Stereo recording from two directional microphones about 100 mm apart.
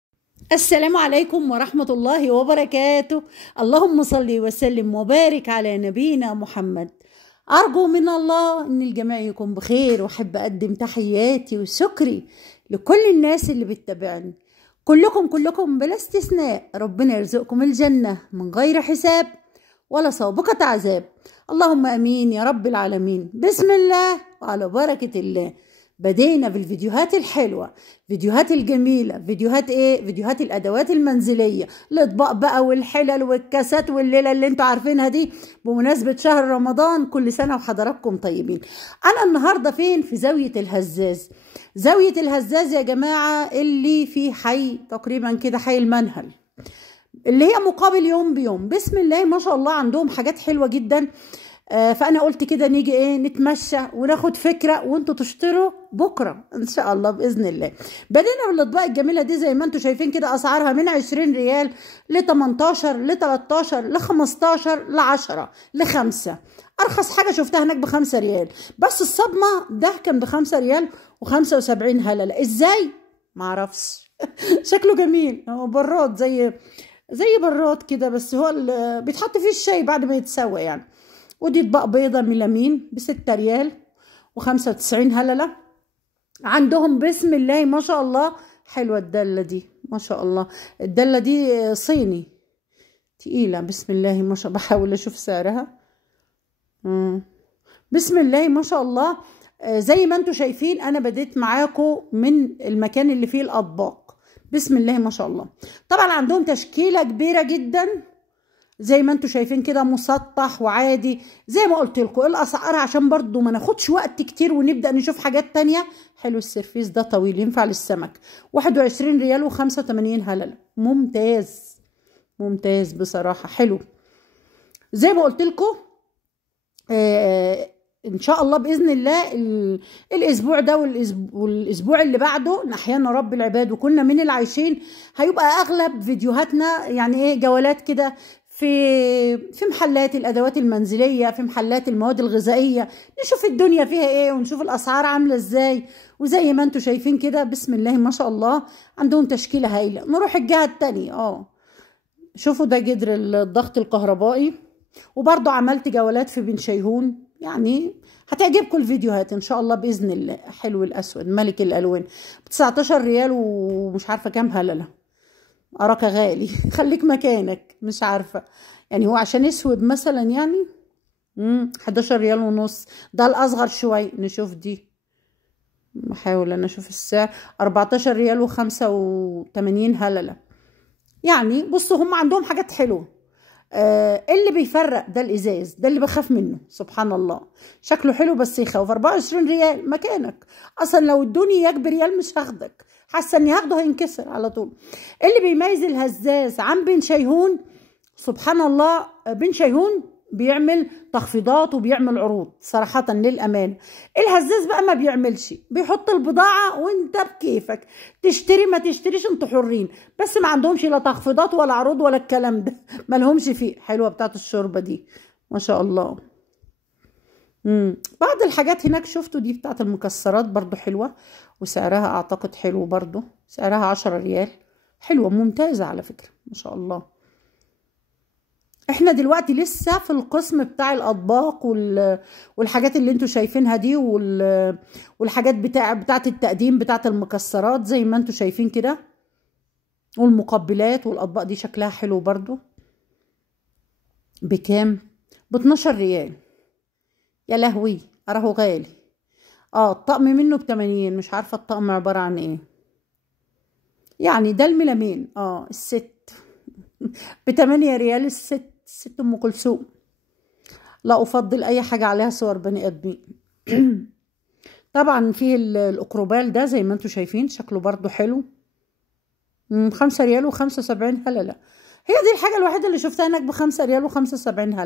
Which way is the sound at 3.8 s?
70° left (ahead or behind).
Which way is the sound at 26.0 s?
35° left (ahead or behind).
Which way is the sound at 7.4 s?
40° left (ahead or behind).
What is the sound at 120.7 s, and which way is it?
A woman's voice, 25° left (ahead or behind).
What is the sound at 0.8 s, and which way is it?
Speech, 90° left.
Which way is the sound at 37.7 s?
35° left (ahead or behind).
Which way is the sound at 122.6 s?
35° left (ahead or behind).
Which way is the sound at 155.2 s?
35° left (ahead or behind).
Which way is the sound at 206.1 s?
20° left (ahead or behind).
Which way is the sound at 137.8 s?
35° left (ahead or behind).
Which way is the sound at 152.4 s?
30° left (ahead or behind).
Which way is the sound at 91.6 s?
35° left (ahead or behind).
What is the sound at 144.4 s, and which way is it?
Speech, 25° left (ahead or behind).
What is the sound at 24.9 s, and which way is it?
A woman's voice, 50° left (ahead or behind).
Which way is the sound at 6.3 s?
65° left (ahead or behind).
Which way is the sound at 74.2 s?
40° left (ahead or behind).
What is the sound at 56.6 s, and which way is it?
A woman's voice, 35° left (ahead or behind).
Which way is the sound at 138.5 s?
20° left (ahead or behind).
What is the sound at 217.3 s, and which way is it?
Speech, 25° left (ahead or behind).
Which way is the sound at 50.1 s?
35° left (ahead or behind).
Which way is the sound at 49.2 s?
25° left (ahead or behind).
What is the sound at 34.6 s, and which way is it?
A child's voice, 40° left (ahead or behind).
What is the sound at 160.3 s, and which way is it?
A woman's voice, 40° left (ahead or behind).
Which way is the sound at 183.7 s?
35° left (ahead or behind).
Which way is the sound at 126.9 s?
40° left (ahead or behind).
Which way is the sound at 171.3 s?
20° left (ahead or behind).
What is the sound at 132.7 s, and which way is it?
A woman's voice, 45° left (ahead or behind).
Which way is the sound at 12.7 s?
30° left (ahead or behind).